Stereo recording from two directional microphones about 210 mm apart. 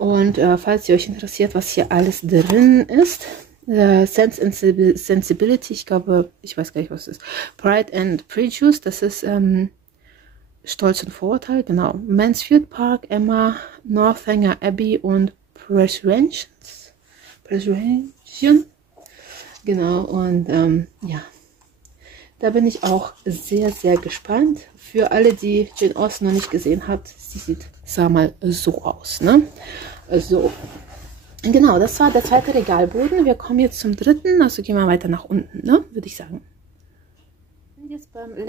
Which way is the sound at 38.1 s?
15° right (ahead or behind).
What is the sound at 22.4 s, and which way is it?
Speech, 45° right (ahead or behind).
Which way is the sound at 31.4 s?
45° right (ahead or behind).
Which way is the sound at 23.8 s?
45° right (ahead or behind).